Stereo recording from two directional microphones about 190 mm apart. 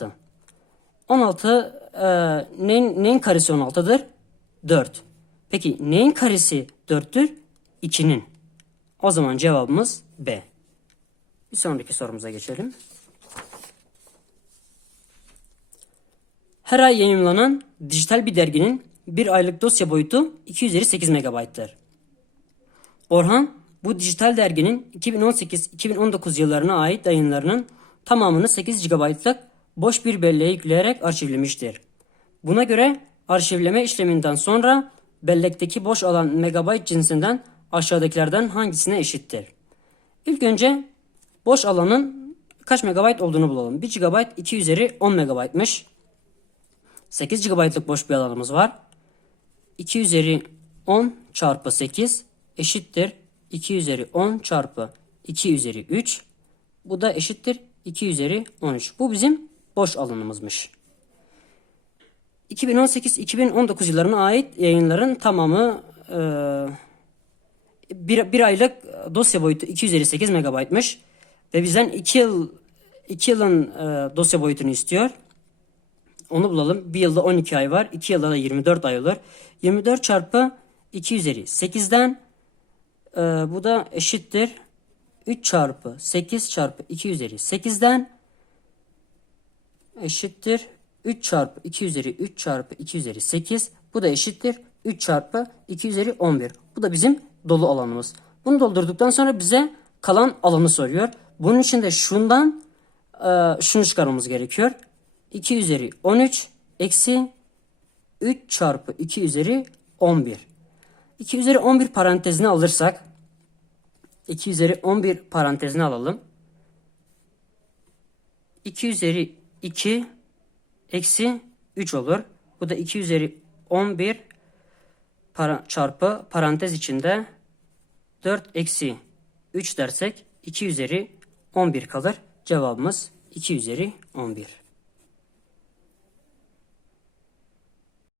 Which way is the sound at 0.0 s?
30° left (ahead or behind).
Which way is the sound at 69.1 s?
40° left (ahead or behind).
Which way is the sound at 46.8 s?
35° left (ahead or behind).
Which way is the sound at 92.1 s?
25° left (ahead or behind).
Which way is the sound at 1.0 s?
30° left (ahead or behind).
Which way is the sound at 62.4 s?
35° left (ahead or behind).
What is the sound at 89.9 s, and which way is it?
Speech, 25° left (ahead or behind).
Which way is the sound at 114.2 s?
20° left (ahead or behind).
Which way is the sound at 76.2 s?
40° left (ahead or behind).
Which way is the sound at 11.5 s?
10° left (ahead or behind).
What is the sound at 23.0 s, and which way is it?
Speech, 40° left (ahead or behind).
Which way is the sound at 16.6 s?
25° left (ahead or behind).